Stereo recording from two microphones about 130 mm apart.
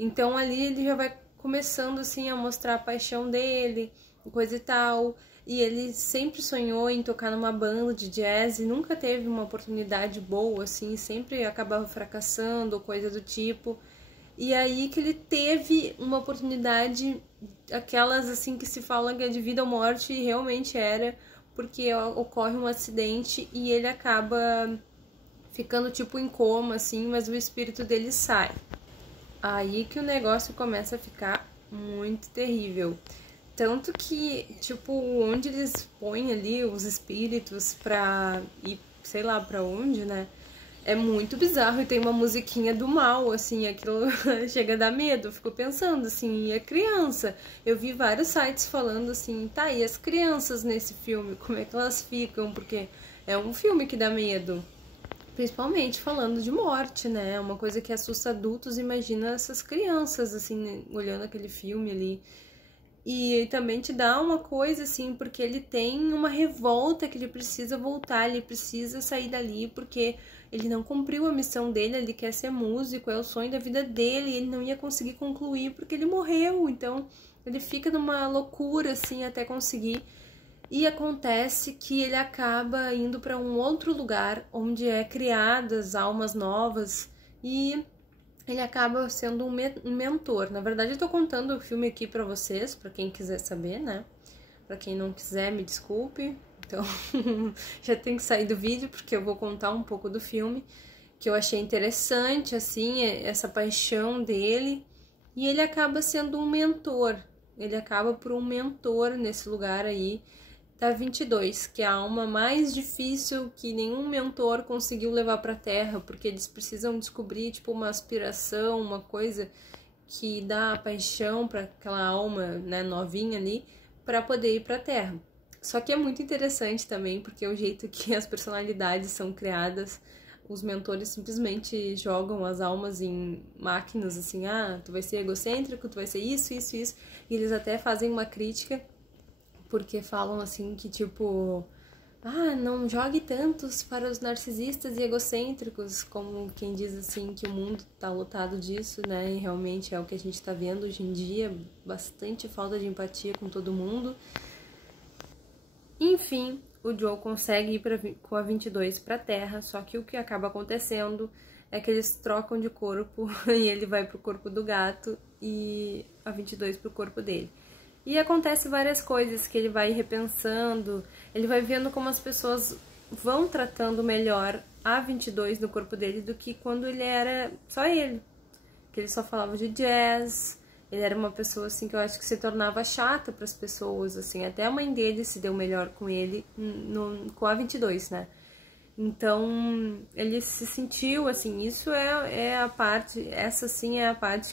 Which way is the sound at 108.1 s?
25° right (ahead or behind).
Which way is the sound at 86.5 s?
25° right (ahead or behind).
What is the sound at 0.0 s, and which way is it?
Speech, 20° right (ahead or behind).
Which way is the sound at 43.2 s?
20° right (ahead or behind).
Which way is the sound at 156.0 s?
10° right (ahead or behind).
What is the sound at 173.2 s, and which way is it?
A woman's voice, 20° right (ahead or behind).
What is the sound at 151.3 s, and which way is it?
Speech, 30° right (ahead or behind).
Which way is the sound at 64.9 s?
20° right (ahead or behind).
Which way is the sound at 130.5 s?
25° right (ahead or behind).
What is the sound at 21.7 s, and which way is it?
Speech, 20° right (ahead or behind).